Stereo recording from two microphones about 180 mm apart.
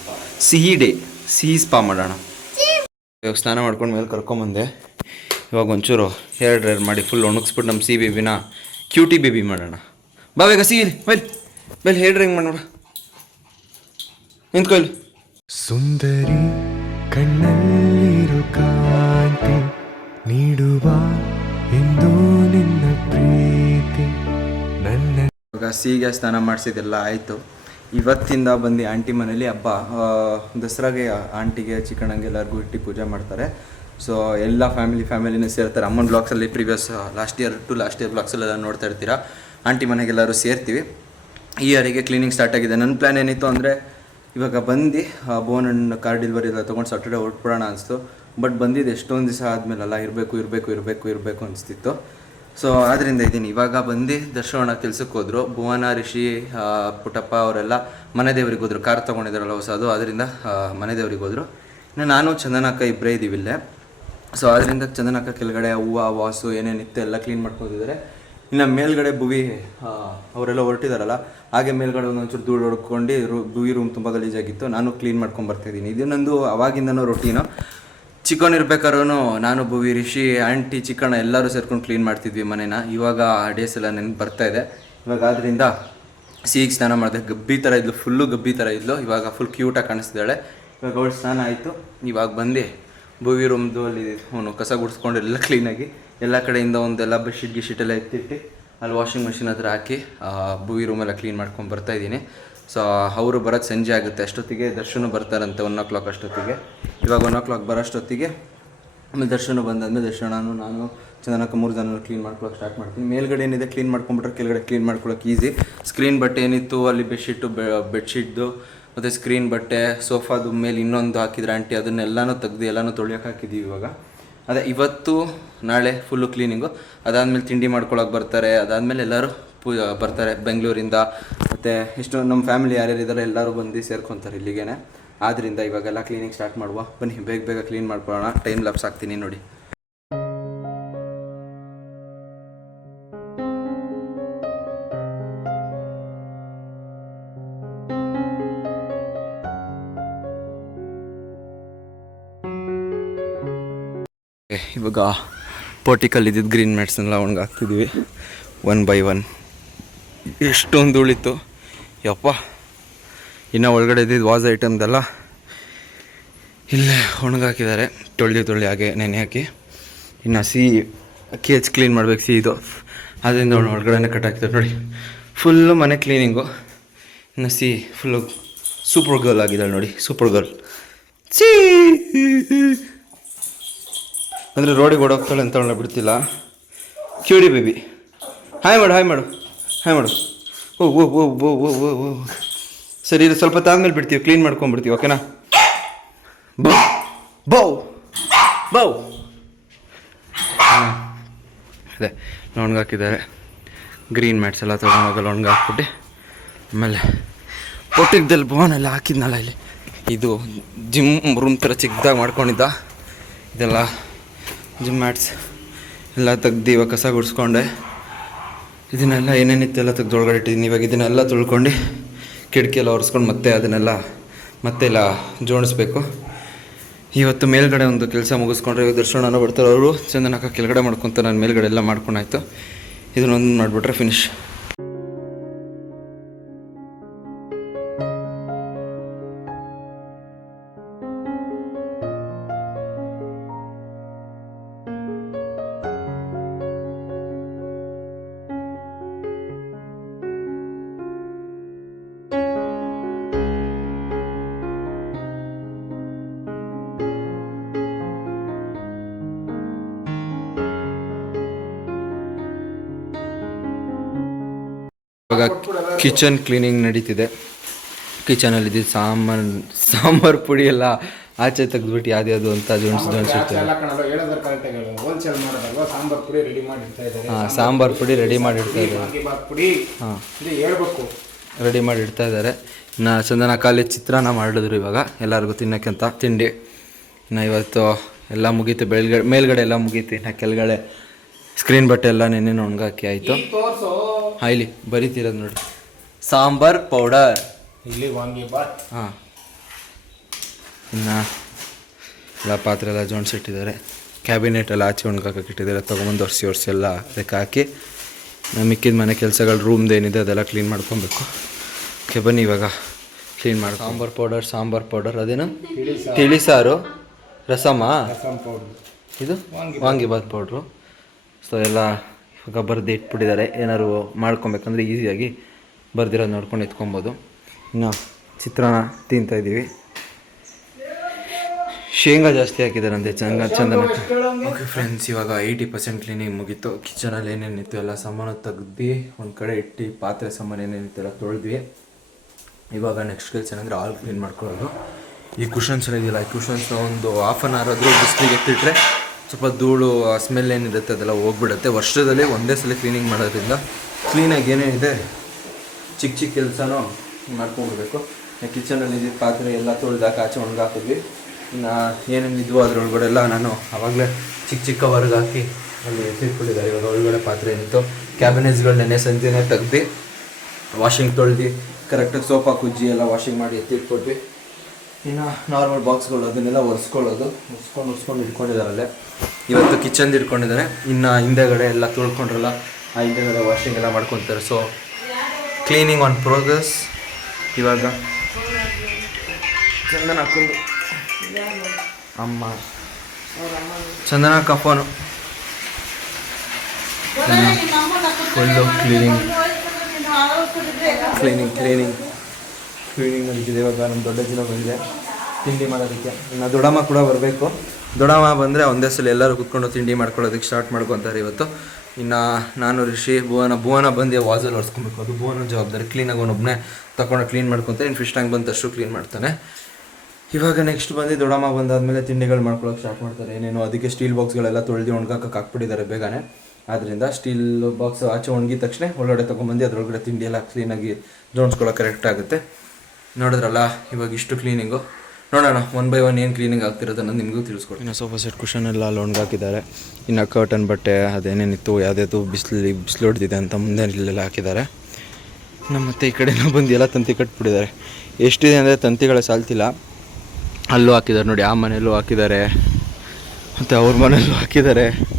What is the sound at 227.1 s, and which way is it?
Speech, 5° right (ahead or behind).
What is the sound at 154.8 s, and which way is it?
Speech, 25° right (ahead or behind).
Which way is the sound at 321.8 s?
10° right (ahead or behind).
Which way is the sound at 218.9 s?
10° right (ahead or behind).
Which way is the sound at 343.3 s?
Centre (ahead or behind).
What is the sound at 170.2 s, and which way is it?
Speech, 20° right (ahead or behind).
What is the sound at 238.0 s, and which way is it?
Music, centre (ahead or behind).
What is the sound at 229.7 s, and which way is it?
A man's voice, 5° right (ahead or behind).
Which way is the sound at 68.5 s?
Centre (ahead or behind).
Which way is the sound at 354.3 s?
Centre (ahead or behind).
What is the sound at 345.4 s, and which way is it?
Speech, centre (ahead or behind).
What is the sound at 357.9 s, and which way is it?
Speech, 5° left (ahead or behind).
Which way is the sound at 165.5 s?
25° right (ahead or behind).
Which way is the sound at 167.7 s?
Centre (ahead or behind).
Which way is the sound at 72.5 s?
Centre (ahead or behind).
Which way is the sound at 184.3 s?
10° right (ahead or behind).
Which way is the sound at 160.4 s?
Centre (ahead or behind).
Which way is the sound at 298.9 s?
Centre (ahead or behind).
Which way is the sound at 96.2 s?
5° right (ahead or behind).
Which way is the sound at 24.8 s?
Centre (ahead or behind).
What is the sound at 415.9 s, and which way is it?
Speech, 5° left (ahead or behind).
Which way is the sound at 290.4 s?
20° right (ahead or behind).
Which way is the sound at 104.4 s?
10° right (ahead or behind).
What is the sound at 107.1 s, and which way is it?
Speech, centre (ahead or behind).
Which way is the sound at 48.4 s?
Centre (ahead or behind).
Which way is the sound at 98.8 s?
10° left (ahead or behind).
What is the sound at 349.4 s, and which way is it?
Speech, centre (ahead or behind).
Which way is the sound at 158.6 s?
Centre (ahead or behind).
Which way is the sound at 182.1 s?
5° right (ahead or behind).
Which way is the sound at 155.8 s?
5° right (ahead or behind).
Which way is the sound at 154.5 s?
Centre (ahead or behind).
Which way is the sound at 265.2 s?
5° right (ahead or behind).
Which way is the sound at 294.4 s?
Centre (ahead or behind).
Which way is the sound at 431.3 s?
Centre (ahead or behind).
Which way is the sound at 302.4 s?
Centre (ahead or behind).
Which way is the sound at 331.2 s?
10° right (ahead or behind).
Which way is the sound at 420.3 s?
5° left (ahead or behind).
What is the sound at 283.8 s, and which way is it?
Speech, 15° right (ahead or behind).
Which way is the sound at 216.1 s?
5° right (ahead or behind).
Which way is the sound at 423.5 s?
Centre (ahead or behind).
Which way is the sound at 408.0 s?
10° left (ahead or behind).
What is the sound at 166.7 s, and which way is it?
Speech, centre (ahead or behind).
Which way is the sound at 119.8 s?
Centre (ahead or behind).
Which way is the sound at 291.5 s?
10° right (ahead or behind).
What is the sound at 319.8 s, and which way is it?
Speech, centre (ahead or behind).